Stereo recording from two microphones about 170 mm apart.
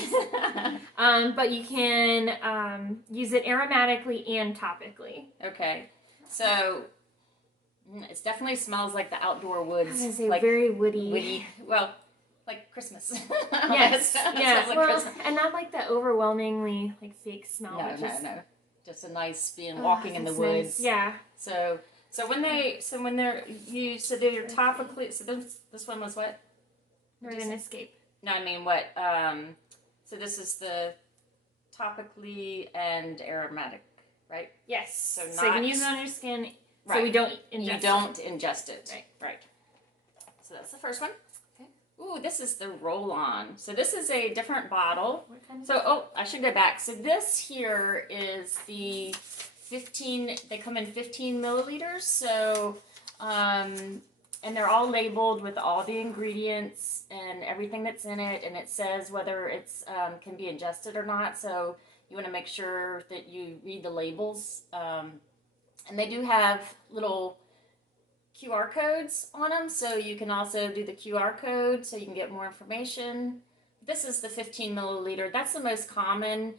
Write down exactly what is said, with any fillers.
um, but you can um, use it aromatically and topically. Okay. So, it definitely smells like the outdoor woods. I was gonna say like very woody. Woody. Well, like Christmas. Yes. Yeah. Like well, Christmas. And not like the overwhelmingly like fake smell. No, no, is, no. Just a nice being oh, walking in the woods. Nice. Yeah. So, so when they, so when they're used, so they're topically. So this, this one was what? Northern Escape. No, I mean what? Um, so this is the topically and aromatic, right? Yes. So not. So you can use it on your skin. Right. So we don't ingest you don't it. ingest it. Right. Right. So that's the first one. Okay. Ooh, this is the roll-on. So this is a different bottle. What kind of so, oh, I should go back. So this here is the fifteen, they come in fifteen milliliters. So, um, and they're all labeled with all the ingredients and everything that's in it. And it says whether it's um, can be ingested or not. So you want to make sure that you read the labels. Um, And they do have little Q R codes on them, so you can also do the Q R code so you can get more information. This is the fifteen milliliter. That's the most common.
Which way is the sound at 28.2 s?
30° left (ahead or behind).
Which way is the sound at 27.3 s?
10° right (ahead or behind).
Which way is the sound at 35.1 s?
35° left (ahead or behind).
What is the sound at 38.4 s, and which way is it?
A woman's voice, 30° left (ahead or behind).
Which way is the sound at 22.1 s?
30° left (ahead or behind).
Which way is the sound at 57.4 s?
30° left (ahead or behind).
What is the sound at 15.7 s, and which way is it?
Speech, 5° right (ahead or behind).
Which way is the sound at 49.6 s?
30° left (ahead or behind).